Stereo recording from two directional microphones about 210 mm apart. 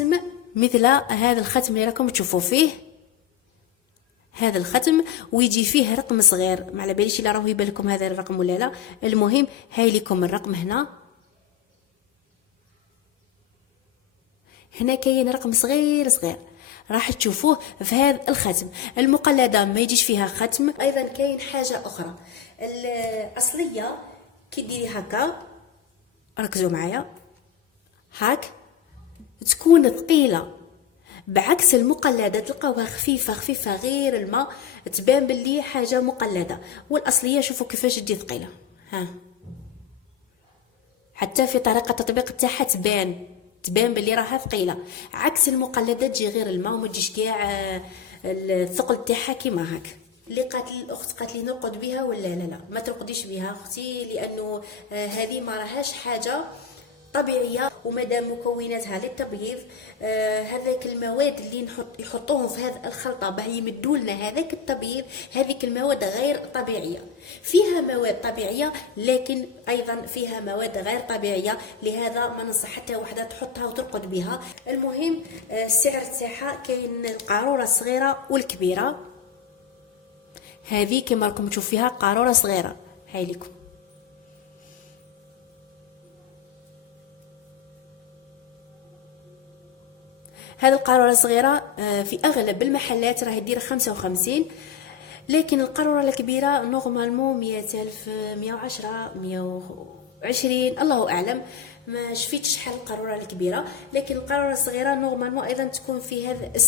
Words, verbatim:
مثل هذا الختم اللي راكم تشوفوا فيه، هذا الختم ويجي فيه رقم صغير، ما على باليش الا راهو يبان لكم هذا الرقم ولا لا. المهم هاي لكم الرقم هنا، هنا كاين رقم صغير صغير راح تشوفوه في هذا الختم. المقلده ما يجيش فيها ختم. ايضا كاين حاجه اخرى الاصليه، كي ديري هكا، ركزوا معايا، هاك تكون ثقيله، بعكس المقلده تلقاوها خفيفه خفيفه غير الماء، تبان باللي حاجه مقلده. والاصليه شوفوا كيفاش تجي ثقيله، ها حتى في طريقه التطبيق تاعها تبان تبان باللي راها ثقيله، عكس المقلده تجي غير الماء وما تجيش كاع الثقل تاعها كيما هاك. اللي قالت الاخت قالت لي نرقد بها ولا لا لا، ما ترقديش بها اختي، لانه هذه ما راهاش حاجه طبيعيه، ومادام مكوناتها للتبييض، آه هذاك المواد اللي نحط يحطوهم في هذه الخلطه باه يمدوا لنا هذاك التبييض، هذيك المواد غير طبيعيه. فيها مواد طبيعيه لكن ايضا فيها مواد غير طبيعيه، لهذا ما ننصح حتى وحده تحطها وترقد بها. المهم آه السعر تاعها كاين القاروره الصغيره والكبيره، هذه كما راكم تشوفوا فيها قاروره صغيره، هاي لكم هذه القاروره الصغيره. في اغلب المحلات راهي دير خمسة وخمسين، لكن القاروره الكبيره نورمالمون مية ألف، مية وعشرة، مية وعشرين، الله اعلم، ما شفتش شحال القاروره الكبيره. لكن القاروره الصغيره نورمالمون ايضا تكون في هذا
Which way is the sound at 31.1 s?
50° left (ahead or behind).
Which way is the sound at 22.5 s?
50° left (ahead or behind).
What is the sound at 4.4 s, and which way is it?
A woman's voice, 50° left (ahead or behind).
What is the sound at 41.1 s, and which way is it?
A woman's voice, 45° left (ahead or behind).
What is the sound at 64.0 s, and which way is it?
A woman's voice, 50° left (ahead or behind).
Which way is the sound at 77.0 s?
50° left (ahead or behind).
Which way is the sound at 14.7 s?
45° left (ahead or behind).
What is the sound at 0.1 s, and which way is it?
A woman's voice, 50° left (ahead or behind).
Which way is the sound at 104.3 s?
50° left (ahead or behind).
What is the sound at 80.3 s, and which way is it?
A woman's voice, 45° left (ahead or behind).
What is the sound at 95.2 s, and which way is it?
A woman's voice, 50° left (ahead or behind).